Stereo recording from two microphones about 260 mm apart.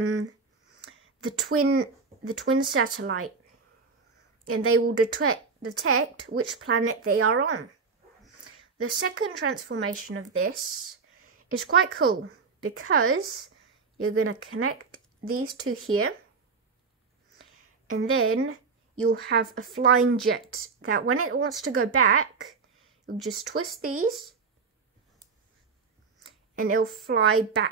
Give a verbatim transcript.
um, the twin the twin satellite, and they will detect detect which planet they are on. The second transformation of this is quite cool because you're going to connect these two here, and then you'll have a flying jet that when it wants to go back, you'll just twist these and it'll fly back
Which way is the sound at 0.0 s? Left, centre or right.
Right.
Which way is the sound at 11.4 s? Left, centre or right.
Right.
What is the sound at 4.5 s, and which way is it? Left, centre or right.
Speech, right.